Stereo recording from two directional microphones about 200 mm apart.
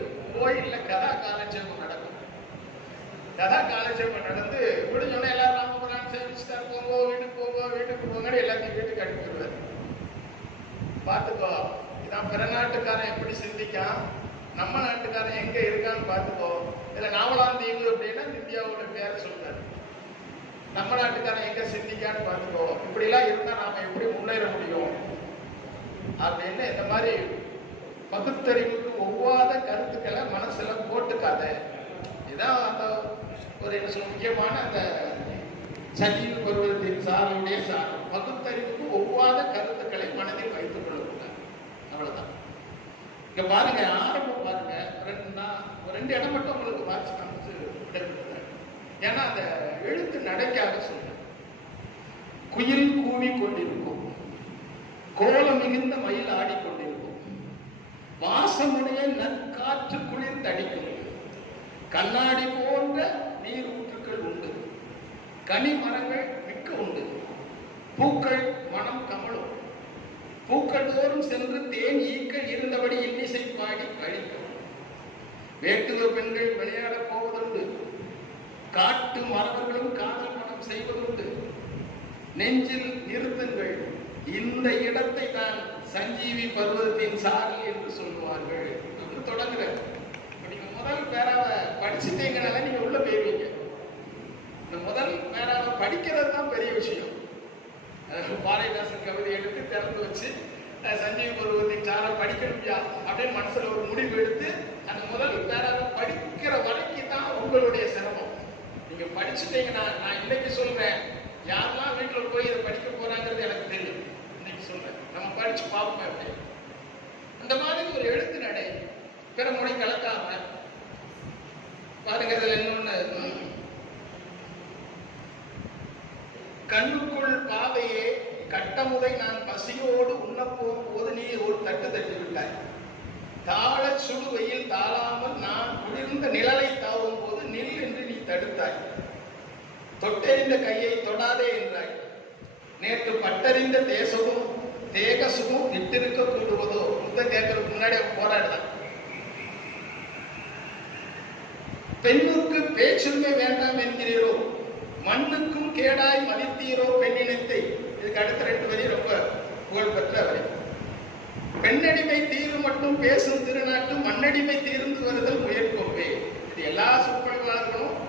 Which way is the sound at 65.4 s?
45° left (ahead or behind).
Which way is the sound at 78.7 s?
45° left (ahead or behind).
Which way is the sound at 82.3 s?
45° left (ahead or behind).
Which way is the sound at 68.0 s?
45° left (ahead or behind).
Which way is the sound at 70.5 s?
45° left (ahead or behind).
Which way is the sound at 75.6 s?
45° left (ahead or behind).